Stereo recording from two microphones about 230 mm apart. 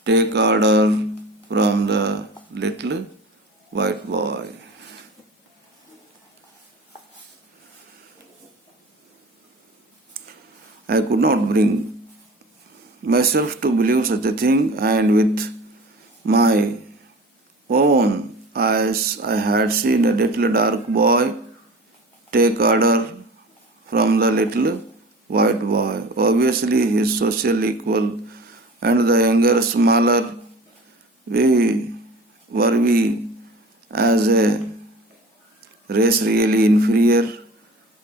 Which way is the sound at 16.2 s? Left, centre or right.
Right.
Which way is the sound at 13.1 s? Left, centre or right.
Right.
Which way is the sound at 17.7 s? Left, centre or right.
Right.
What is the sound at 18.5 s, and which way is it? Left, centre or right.
Speech, right.